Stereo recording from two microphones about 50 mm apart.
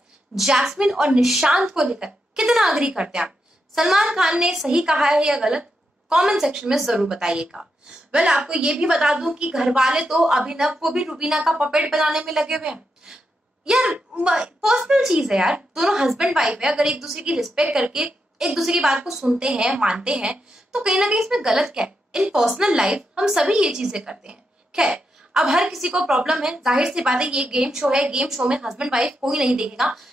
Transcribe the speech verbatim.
Jasmine और निशांत को लेकर कितना अग्री करते हैं आप? सलमान खान ने सही कहा है या गलत? कमेंट सेक्शन में जरूर बताइएगा। वेल well, आपको ये भी बता दूं कि घर वाले तो अभिनव को भी रुबीना का पपेट बनाने में लगे हुए हैं। यार पर्सनल चीज है यार, दोनों हस्बैंड वाइफ है, अगर एक दूसरे की रिस्पेक्ट करके एक दूसरे की बात को सुनते हैं, मानते हैं, तो कहीं ना कहीं इसमें गलत क्या है? इन पर्सनल लाइफ हम सभी ये चीजें करते हैं। खैर, अब हर किसी को प्रॉब्लम है, जाहिर सी बात है, ये गेम शो है, गेम शो में हस्बैंड वाइफ कोई नहीं देखेगा,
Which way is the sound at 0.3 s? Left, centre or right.
Centre.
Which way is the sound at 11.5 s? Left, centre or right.
Right.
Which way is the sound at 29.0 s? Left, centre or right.
Centre.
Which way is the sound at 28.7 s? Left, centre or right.
Centre.